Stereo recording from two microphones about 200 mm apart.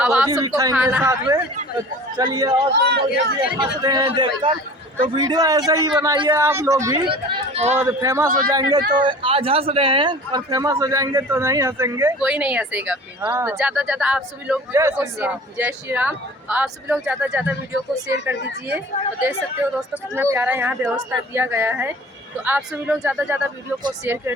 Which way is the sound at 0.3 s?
15° right (ahead or behind).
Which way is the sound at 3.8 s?
20° right (ahead or behind).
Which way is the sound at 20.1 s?
10° right (ahead or behind).